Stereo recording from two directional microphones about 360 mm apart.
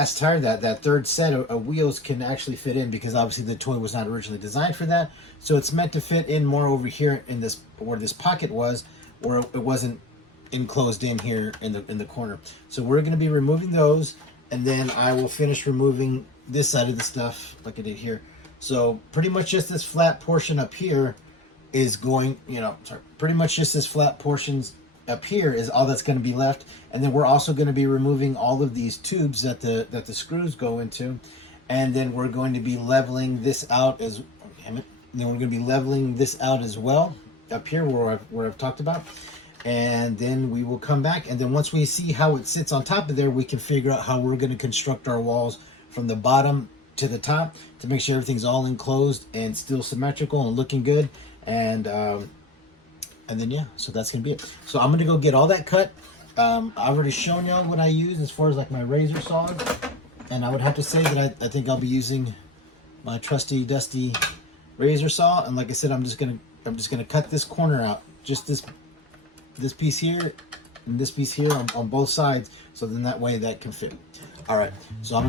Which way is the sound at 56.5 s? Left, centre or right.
Centre.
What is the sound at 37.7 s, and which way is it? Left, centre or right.
Speech, centre.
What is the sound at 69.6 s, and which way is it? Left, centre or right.
Speech, centre.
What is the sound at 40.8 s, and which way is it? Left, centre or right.
Speech, centre.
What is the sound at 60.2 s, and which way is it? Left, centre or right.
Speech, centre.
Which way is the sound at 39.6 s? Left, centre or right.
Centre.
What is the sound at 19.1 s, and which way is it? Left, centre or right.
Speech, centre.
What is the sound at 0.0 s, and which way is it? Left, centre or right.
Speech, centre.